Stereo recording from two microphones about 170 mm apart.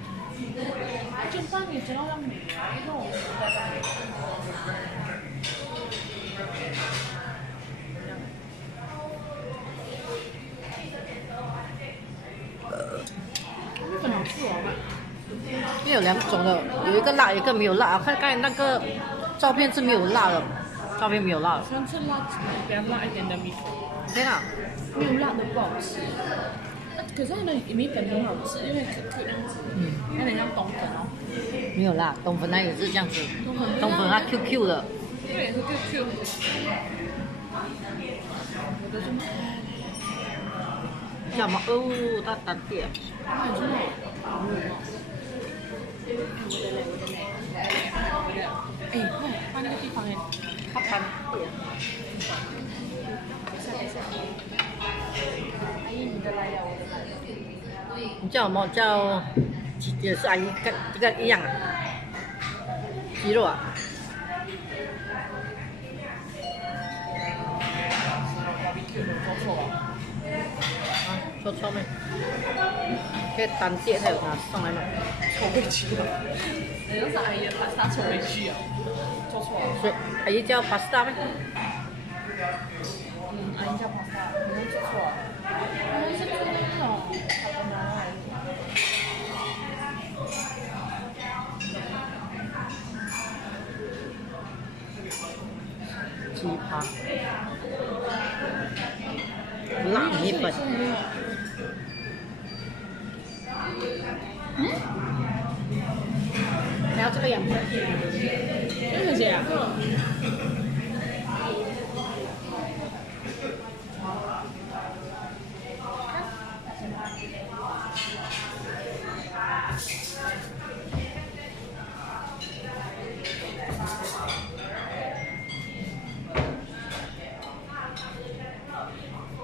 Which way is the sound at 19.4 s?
25° right (ahead or behind).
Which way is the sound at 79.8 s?
15° right (ahead or behind).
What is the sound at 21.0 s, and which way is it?
Speech, 10° right (ahead or behind).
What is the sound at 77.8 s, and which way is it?
Speech, 70° right (ahead or behind).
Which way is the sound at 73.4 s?
5° left (ahead or behind).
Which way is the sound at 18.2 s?
5° right (ahead or behind).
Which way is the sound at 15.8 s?
25° right (ahead or behind).